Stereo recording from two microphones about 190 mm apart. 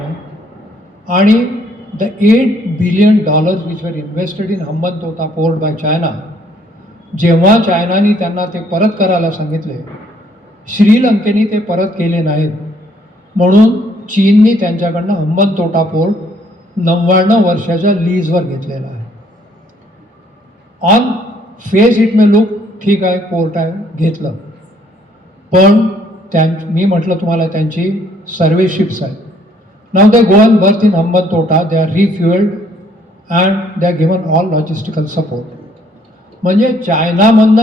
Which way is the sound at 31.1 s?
45° right (ahead or behind).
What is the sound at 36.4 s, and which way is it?
A man's voice, 40° right (ahead or behind).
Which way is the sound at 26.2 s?
40° right (ahead or behind).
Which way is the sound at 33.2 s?
45° right (ahead or behind).